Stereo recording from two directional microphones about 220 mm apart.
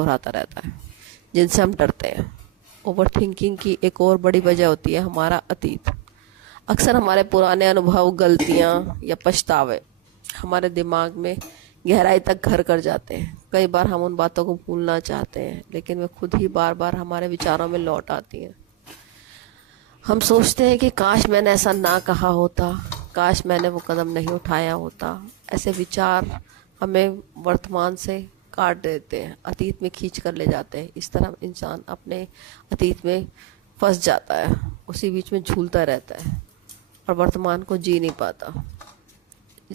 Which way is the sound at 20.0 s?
55° right (ahead or behind).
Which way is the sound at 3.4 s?
50° right (ahead or behind).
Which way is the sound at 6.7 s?
55° right (ahead or behind).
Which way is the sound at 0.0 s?
55° right (ahead or behind).